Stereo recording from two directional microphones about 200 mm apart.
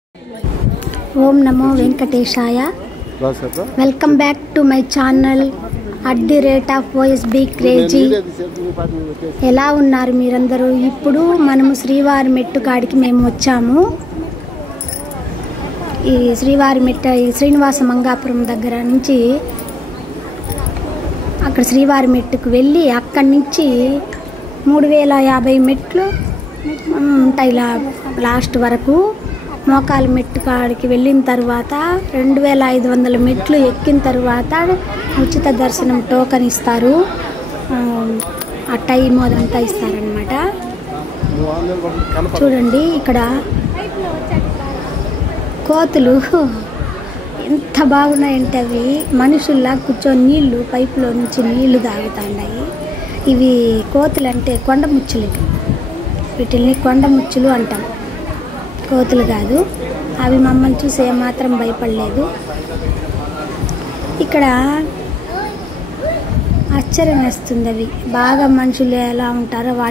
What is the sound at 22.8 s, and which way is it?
A woman's voice, 5° right (ahead or behind).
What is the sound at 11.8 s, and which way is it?
A woman's voice, centre (ahead or behind).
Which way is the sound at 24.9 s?
5° right (ahead or behind).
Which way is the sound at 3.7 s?
Centre (ahead or behind).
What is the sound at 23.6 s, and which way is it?
A woman's voice, 10° right (ahead or behind).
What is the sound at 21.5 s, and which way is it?
A woman's voice, 5° right (ahead or behind).